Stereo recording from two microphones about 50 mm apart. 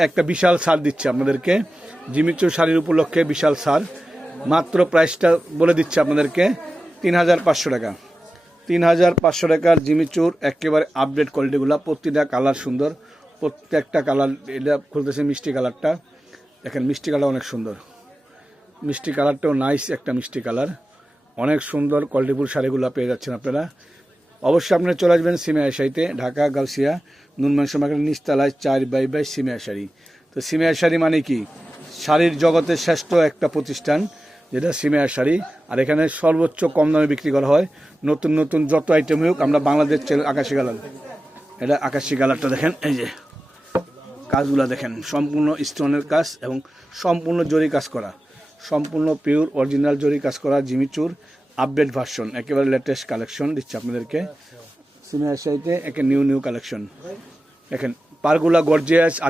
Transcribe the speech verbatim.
একটা বিশাল ছাড় দিচ্ছে আপনাদেরকে, জিমি চু শাড়ির উপলক্ষে বিশাল ছাড়। মাত্র প্রাইসটা বলে দিচ্ছে আপনাদেরকে তিন হাজার পাঁচশো টাকা। তিন হাজার পাঁচশো টাকার জিমি চুর একেবারে আপডেট কোয়ালিটিগুলো, প্রতিটা কালার সুন্দর, প্রত্যেকটা কালার। এটা খুলতেছে মিষ্টি কালারটা, দেখেন মিষ্টি কালার অনেক সুন্দর, মিষ্টি কালারটাও নাইস একটা মিষ্টি কালার, অনেক সুন্দর কোয়ালিটিফুল শাড়িগুলো পেয়ে যাচ্ছেন আপনারা। অবশ্যই আপনারা চলে আসবেন সিমিয়া শাড়িতে, ঢাকা গাউসিয়া নুন মাংস মার্কেটের নিচতলায় চার বাই বাই সিমিয়া শাড়ি। তো সিমিয়া শাড়ি মানে কি, শাড়ির জগতের শ্রেষ্ঠ একটা প্রতিষ্ঠান যেটা সিমিয়া শাড়ি। আর এখানে সর্বোচ্চ কম দামে বিক্রি করা হয়, নতুন নতুন যত আইটেম হোক। আমরা বাংলাদেশ চ্যানেল আকাশি কালার, এটা আকাশি কালারটা দেখেন, এই যে কাজগুলো দেখেন, সম্পূর্ণ স্টোনের কাজ এবং সম্পূর্ণ জরি কাজ করা, সম্পূর্ণ পিওর অরিজিনাল জরি কাজ করা জিমি চুর আপডেট ভার্সন, একেবারে লেটেস্ট কালেকশন দিচ্ছে আপনাদেরকে সিমিয়া শাড়িতে, একে নিউ নিউ কালেকশন। দেখেন পারগুলা গর্জিয়াস।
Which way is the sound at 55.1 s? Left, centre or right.
Right.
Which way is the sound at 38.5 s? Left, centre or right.
Right.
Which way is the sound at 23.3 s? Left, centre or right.
Centre.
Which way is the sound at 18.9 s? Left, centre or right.
Right.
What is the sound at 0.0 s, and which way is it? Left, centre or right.
A man's voice, centre.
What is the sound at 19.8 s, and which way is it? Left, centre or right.
Speech, right.